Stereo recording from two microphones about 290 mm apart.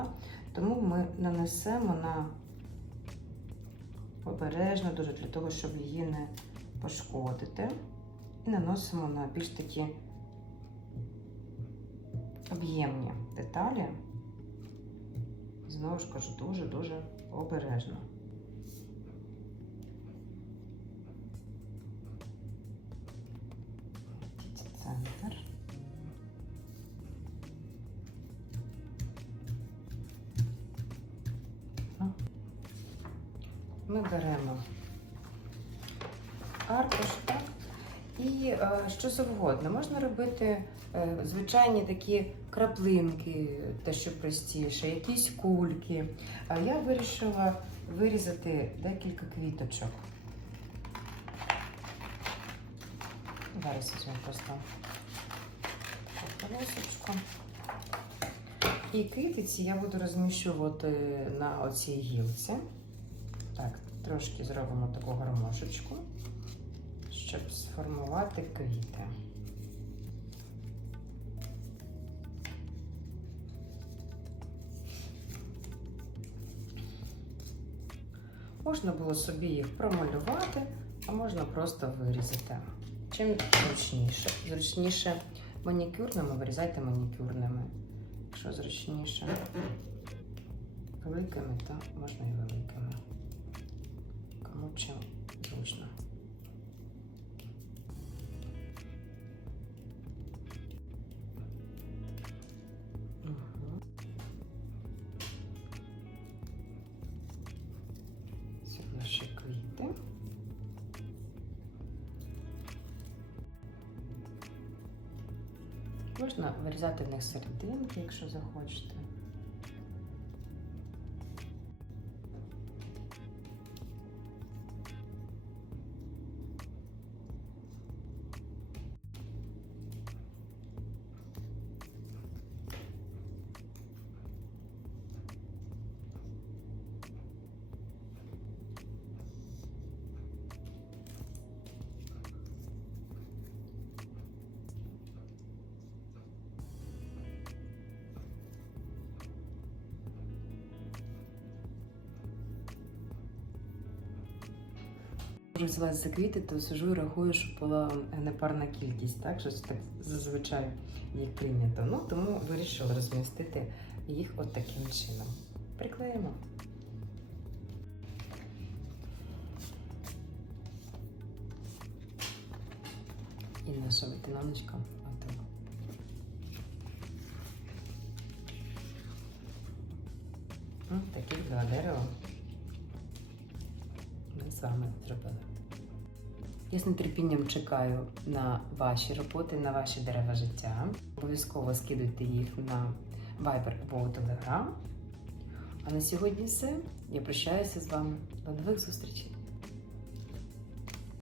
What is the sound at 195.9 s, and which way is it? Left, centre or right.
Speech, centre.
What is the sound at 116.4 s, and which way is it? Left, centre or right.
Speech, centre.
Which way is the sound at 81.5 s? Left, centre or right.
Centre.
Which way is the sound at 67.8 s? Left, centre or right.
Centre.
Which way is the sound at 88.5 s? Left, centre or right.
Centre.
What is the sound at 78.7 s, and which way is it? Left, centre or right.
Speech, centre.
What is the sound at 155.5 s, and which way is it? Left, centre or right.
Speech, centre.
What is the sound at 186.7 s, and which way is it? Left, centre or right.
Speech, centre.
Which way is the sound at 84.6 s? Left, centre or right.
Centre.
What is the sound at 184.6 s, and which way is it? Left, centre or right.
Speech, centre.